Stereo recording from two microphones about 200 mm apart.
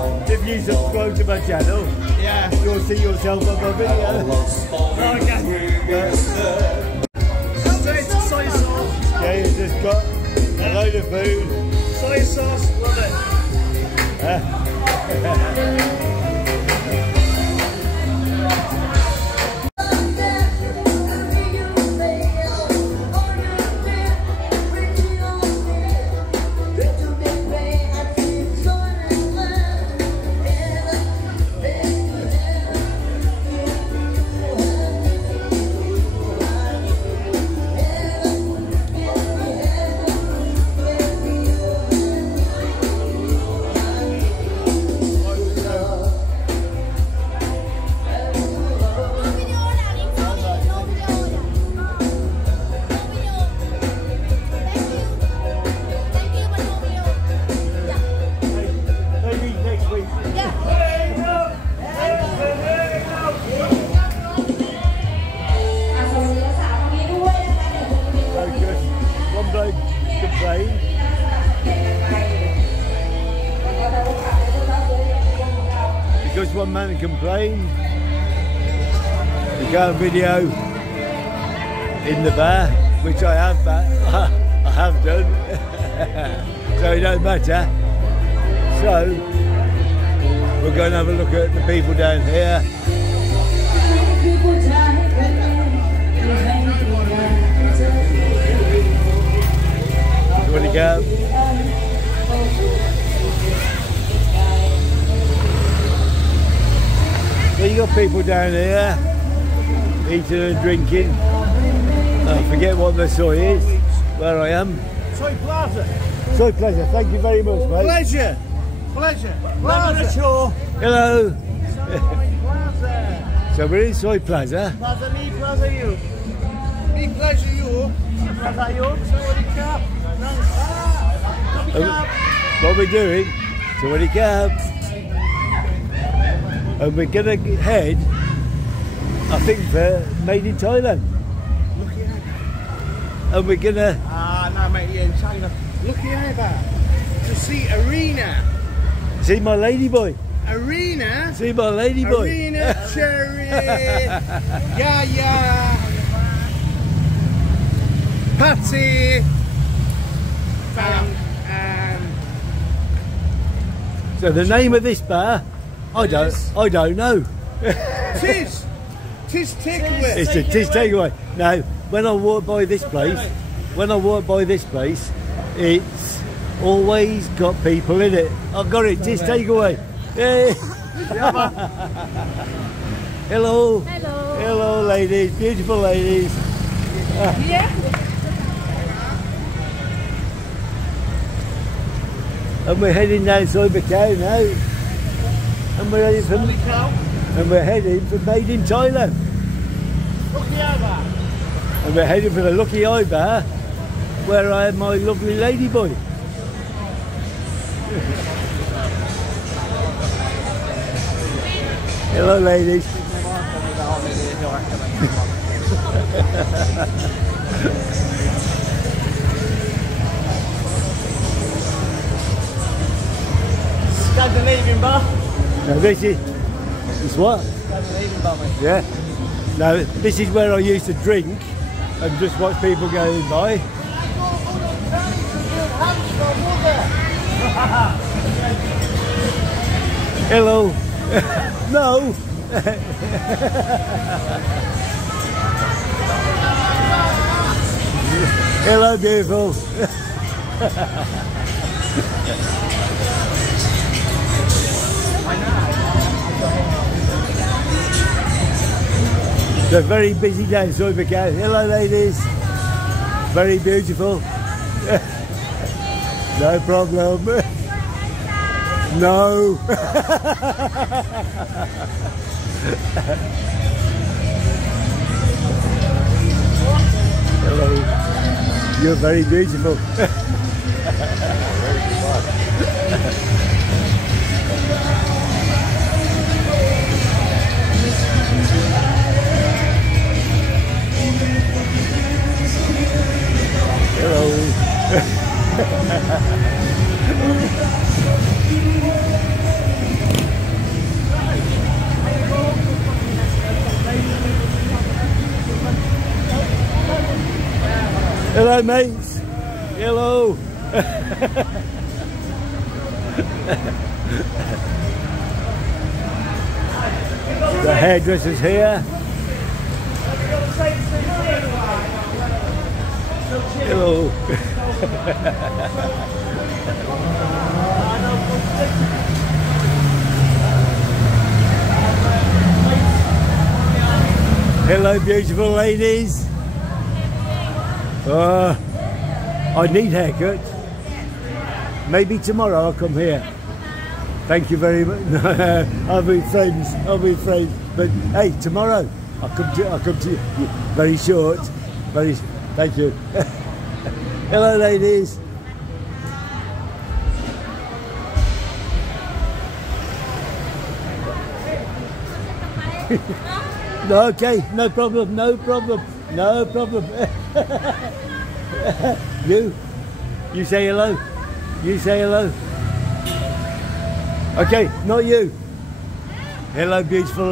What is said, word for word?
If you subscribe to my channel, yeah, you'll see yourself on my video. Oh, okay. Yeah. Soy sauce. Yeah, you just got a load of food. Soy sauce, love it. Uh. Because one man complained, we got a video in the bar, which I have, I have done, so it don't matter. So we're going to have a look at the people down here. You want to go? So you got people down here eating and drinking. I forget what the soy is, where I am. Soy Plaza. Soy Plaza, thank you very much, mate. Pleasure. Pleasure. Plaza. Hello. So we're in Soy Plaza. Plaza me, Plaza you. Me pleasure you. Plaza you. Somebody cap. What we're doing, somebody cap. And we're gonna head, I think, for Made in Thailand. Look at that. And we're gonna. Ah, no, mate, yeah, in China. Look at that. To see Arena. See my lady boy. Arena. See my lady boy. Arena Cherry. Yeah, yeah. Patsy. Bam. Um, so the name of this bar. I don't, I don't know. Tis, tis takeaway. It's a tis takeaway. Now, when I walk by this place, when I walk by this place, it's always got people in it. I've got it, tis takeaway. Yeah. Hello. Hello. Hello, ladies, beautiful ladies. Yeah. And we're heading down Soy Town now. And we're heading for, and we're heading for Made in Thailand. Lucky Eye Bar. And we're heading for the Lucky Eye Bar, where I have my lovely lady boy. Hello, ladies. Scandinavian bar? No, this is, this what? Scandinavian bar, mate. Yeah. No, this is where I used to drink and just watch people going by. Hello. No. Hello, beautiful. It's a very busy day in Subiaco. Hello, ladies. Very beautiful. No problem. No. Hello. You're very beautiful. Hello. Hello, mates. Hello. The hairdresser's here. Hello. Hello, beautiful ladies. Uh, I need haircut. Maybe tomorrow I'll come here. Thank you very much. I'll be friends. I'll be friends. But hey, tomorrow I'll come to. I'll come to you. Very short. Very. Thank you. Hello, ladies. No, okay, no problem. No problem. No problem. You, you say hello. You say hello. Okay, not you. Hello, beautiful.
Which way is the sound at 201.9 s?
5° right (ahead or behind).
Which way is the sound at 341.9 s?
15° right (ahead or behind).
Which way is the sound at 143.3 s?
Centre (ahead or behind).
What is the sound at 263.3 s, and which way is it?
Speech, 10° right (ahead or behind).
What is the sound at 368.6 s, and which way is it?
Speech, 20° right (ahead or behind).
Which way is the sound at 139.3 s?
5° left (ahead or behind).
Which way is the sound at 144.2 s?
20° left (ahead or behind).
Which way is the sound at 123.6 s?
5° left (ahead or behind).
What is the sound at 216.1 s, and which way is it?
Speech, 15° right (ahead or behind).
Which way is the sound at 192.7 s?
10° right (ahead or behind).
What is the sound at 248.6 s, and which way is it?
Speech, 15° right (ahead or behind).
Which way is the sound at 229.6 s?
Centre (ahead or behind).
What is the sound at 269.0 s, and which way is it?
Speech, 15° right (ahead or behind).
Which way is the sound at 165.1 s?
5° right (ahead or behind).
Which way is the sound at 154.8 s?
30° left (ahead or behind).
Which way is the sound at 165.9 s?
5° right (ahead or behind).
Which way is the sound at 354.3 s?
15° right (ahead or behind).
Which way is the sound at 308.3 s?
15° right (ahead or behind).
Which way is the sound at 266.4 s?
15° right (ahead or behind).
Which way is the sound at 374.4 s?
5° right (ahead or behind).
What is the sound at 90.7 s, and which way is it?
Speech, centre (ahead or behind).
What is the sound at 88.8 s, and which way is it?
Speech, 5° left (ahead or behind).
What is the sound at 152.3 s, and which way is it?
Speech, 40° left (ahead or behind).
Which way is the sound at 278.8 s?
15° right (ahead or behind).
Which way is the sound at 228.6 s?
15° right (ahead or behind).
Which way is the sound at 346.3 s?
25° right (ahead or behind).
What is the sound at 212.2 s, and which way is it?
Speech, 15° right (ahead or behind).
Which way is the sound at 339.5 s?
10° right (ahead or behind).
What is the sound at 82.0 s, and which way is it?
Speech, centre (ahead or behind).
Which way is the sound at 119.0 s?
20° left (ahead or behind).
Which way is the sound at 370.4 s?
10° right (ahead or behind).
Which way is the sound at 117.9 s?
45° left (ahead or behind).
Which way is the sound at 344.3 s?
10° right (ahead or behind).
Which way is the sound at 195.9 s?
15° right (ahead or behind).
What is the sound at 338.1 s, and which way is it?
Speech, 5° right (ahead or behind).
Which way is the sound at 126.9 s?
30° left (ahead or behind).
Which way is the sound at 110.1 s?
5° right (ahead or behind).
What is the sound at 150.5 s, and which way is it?
Speech, 55° left (ahead or behind).